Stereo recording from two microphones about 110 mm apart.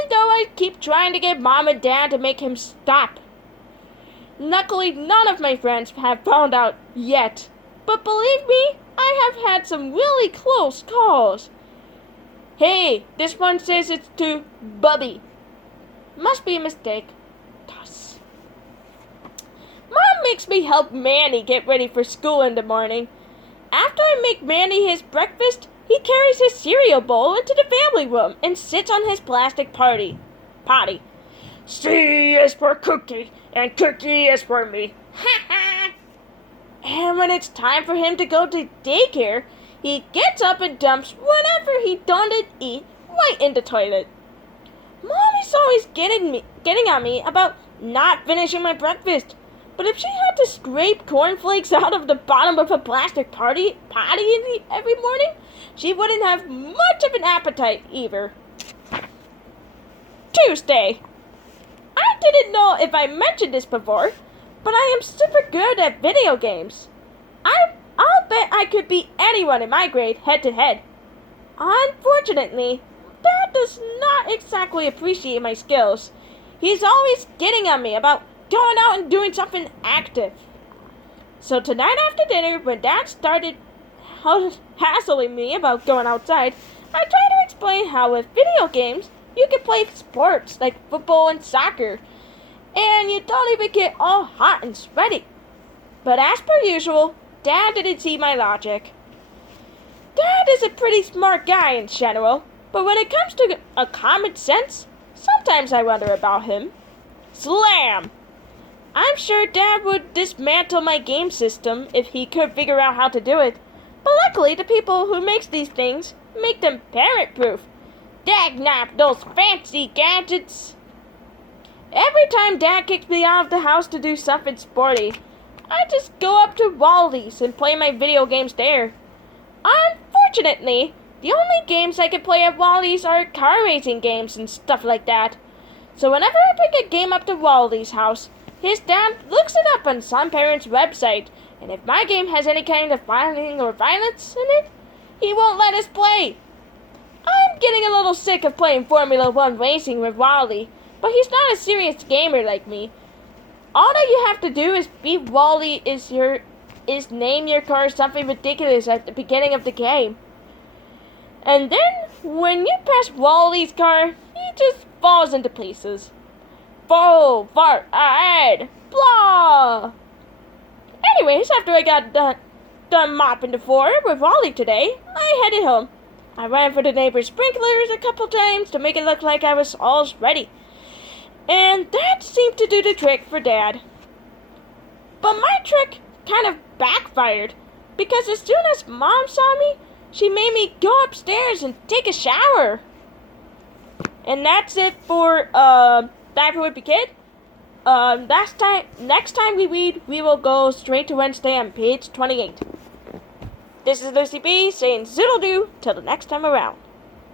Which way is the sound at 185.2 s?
50° left (ahead or behind).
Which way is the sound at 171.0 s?
50° left (ahead or behind).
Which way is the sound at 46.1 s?
50° left (ahead or behind).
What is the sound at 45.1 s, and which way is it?
A woman's voice, 50° left (ahead or behind).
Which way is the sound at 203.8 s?
45° left (ahead or behind).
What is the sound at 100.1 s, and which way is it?
Speech, 45° left (ahead or behind).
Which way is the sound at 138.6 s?
50° left (ahead or behind).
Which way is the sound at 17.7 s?
55° left (ahead or behind).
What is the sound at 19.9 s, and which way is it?
A child's voice, 50° left (ahead or behind).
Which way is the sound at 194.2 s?
50° left (ahead or behind).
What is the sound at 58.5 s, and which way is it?
Vehicle, 65° left (ahead or behind).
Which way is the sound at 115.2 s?
40° left (ahead or behind).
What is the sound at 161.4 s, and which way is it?
A woman's voice, 45° left (ahead or behind).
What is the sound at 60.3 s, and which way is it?
Speech, 50° left (ahead or behind).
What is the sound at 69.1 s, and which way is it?
Speech, 45° left (ahead or behind).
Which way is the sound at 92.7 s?
45° left (ahead or behind).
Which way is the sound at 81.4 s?
50° left (ahead or behind).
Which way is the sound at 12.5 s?
50° left (ahead or behind).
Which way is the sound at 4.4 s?
50° left (ahead or behind).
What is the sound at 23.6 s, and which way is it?
A woman's voice, 50° left (ahead or behind).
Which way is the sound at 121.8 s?
50° left (ahead or behind).